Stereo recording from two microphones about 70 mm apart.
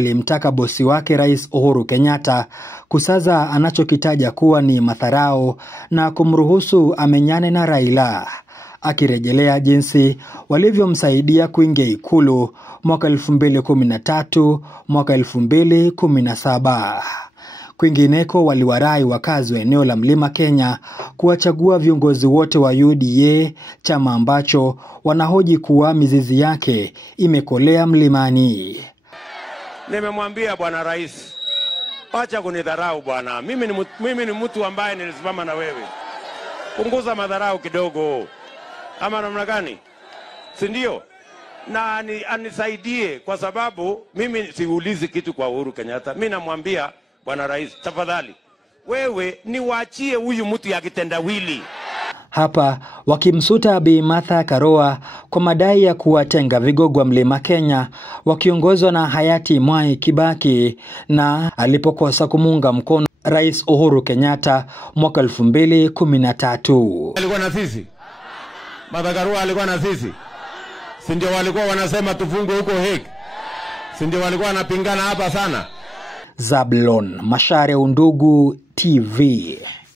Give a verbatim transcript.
alimtaka bosi wake Rais Uhuru Kenyatta kusaza anachokitaja kuwa ni madharau na kumruhusu amenyane na Raila, akirejelea jinsi walivyomsaidia kuingia Ikulu mwaka elfu mbili kumi na tatu, mwaka elfu mbili kumi na saba. Kwingineko, waliwarai wakazi wa eneo la Mlima Kenya kuwachagua viongozi wote wa U D A, chama ambacho wanahoji kuwa mizizi yake imekolea mlimani. Nimemwambia bwana Rais, acha kunidharau bwana. Mimi ni mimi ni mtu ambaye nilisimama na wewe. Punguza madharau kidogo. Ama namna gani? Si ndio? Na ani, anisaidie kwa sababu mimi siulizi kitu kwa Uhuru Kenyatta. Mimi namwambia bwana Rais, tafadhali wewe niwaachie huyu mtu ya kitendawili. Hapa wakimsuta Bi Martha Karua kwa madai ya kuwatenga vigogo wa Mlima Kenya wakiongozwa na hayati Mwai Kibaki, na alipokosa kumunga mkono Rais Uhuru Kenyatta mwaka elfu mbili kumi na tatu. Alikuwa na sisi. Martha Karua alikuwa na sisi. Si ndio walikuwa wanasema tufungwe huko Hague? Si ndio walikuwa wanapingana hapa sana? Zablon Macharia, Undugu T V.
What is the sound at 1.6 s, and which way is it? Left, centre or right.
Speech, left.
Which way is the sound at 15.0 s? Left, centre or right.
Left.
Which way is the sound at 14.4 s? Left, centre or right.
Left.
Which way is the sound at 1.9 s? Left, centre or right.
Left.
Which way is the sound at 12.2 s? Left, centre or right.
Left.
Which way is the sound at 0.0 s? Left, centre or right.
Left.